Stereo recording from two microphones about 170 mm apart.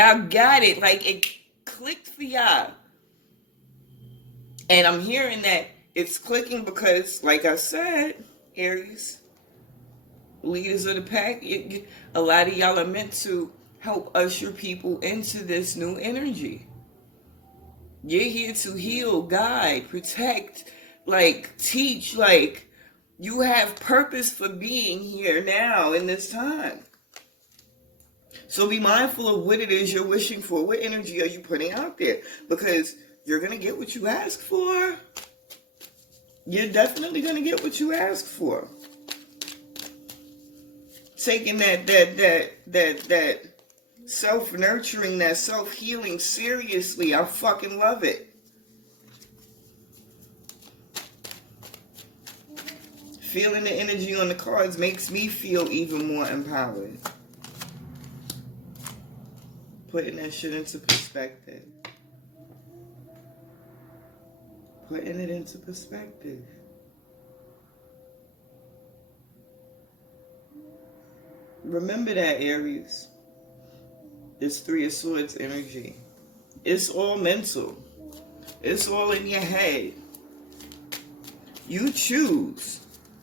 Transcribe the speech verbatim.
Y'all got it. Like, it clicked for y'all. And I'm hearing that it's clicking because, like I said, Aries, leaders of the pack, it, a lot of y'all are meant to help usher people into this new energy. You're here to heal, guide, protect, like, teach, like, you have purpose for being here now in this time. So be mindful of what it is you're wishing for. What energy are you putting out there? Because you're going to get what you ask for. You're definitely going to get what you ask for. Taking that, that, that, that, that self-nurturing, that self-healing seriously. I fucking love it. Feeling the energy on the cards makes me feel even more empowered. Putting that shit into perspective. Putting it into perspective. Remember that, Aries. This Three of Swords energy. It's all mental. It's all in your head. You choose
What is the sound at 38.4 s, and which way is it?
Speech, 35° left (ahead or behind).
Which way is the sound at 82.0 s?
55° left (ahead or behind).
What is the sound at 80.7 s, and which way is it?
Shuffling cards, 25° left (ahead or behind).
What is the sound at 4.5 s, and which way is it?
A man's voice, 55° left (ahead or behind).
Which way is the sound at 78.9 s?
55° left (ahead or behind).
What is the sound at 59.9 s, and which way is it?
Speech, 50° left (ahead or behind).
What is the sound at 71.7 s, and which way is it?
Speech, 45° left (ahead or behind).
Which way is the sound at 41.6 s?
50° left (ahead or behind).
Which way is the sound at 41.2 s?
50° left (ahead or behind).